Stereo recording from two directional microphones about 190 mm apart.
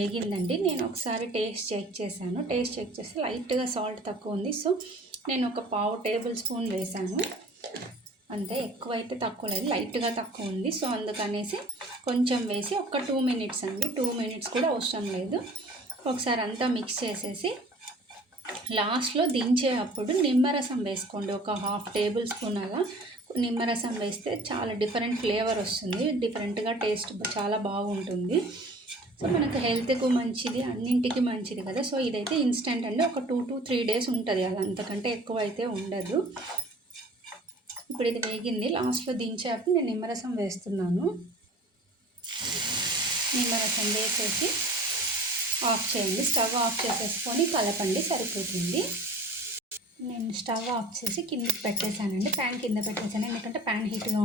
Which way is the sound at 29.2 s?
25° right (ahead or behind).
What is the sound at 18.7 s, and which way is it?
A woman's voice, 25° right (ahead or behind).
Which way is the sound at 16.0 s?
25° right (ahead or behind).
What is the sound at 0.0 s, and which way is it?
A woman's voice, 30° right (ahead or behind).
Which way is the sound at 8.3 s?
30° right (ahead or behind).